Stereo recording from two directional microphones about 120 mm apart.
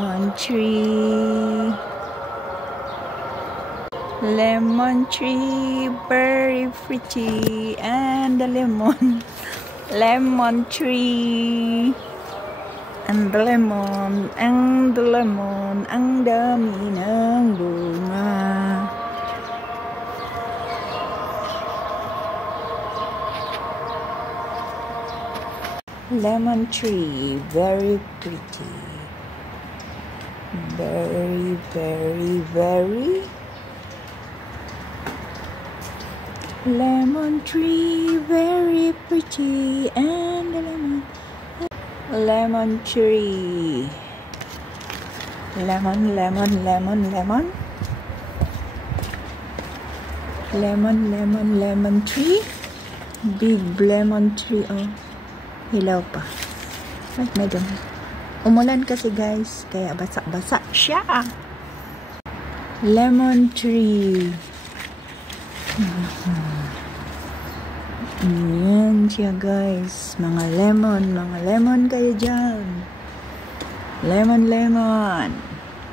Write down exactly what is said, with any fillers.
Lemon tree, lemon tree, very pretty, and the lemon, lemon tree, and the lemon, and the lemon, ang dami ng bunga. Lemon tree, very pretty. Very, very, very. Lemon tree, very pretty, and lemon, lemon tree. Lemon, lemon, lemon, lemon. Lemon, lemon, lemon tree. Big lemon tree. Oh, hilaw pa. Ay, madam. Umulan kasi guys, kaya basa-basa siya. Lemon tree. Yan siya guys. Mga lemon, mga lemon kayo dyan. Lemon, lemon.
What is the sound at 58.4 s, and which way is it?
A woman's voice, 30° left (ahead or behind).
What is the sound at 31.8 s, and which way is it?
Speech, 30° left (ahead or behind).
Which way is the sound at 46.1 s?
15° left (ahead or behind).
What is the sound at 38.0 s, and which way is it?
Female singing, 35° left (ahead or behind).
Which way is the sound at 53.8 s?
35° left (ahead or behind).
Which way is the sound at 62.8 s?
30° left (ahead or behind).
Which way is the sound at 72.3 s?
55° left (ahead or behind).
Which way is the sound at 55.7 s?
35° left (ahead or behind).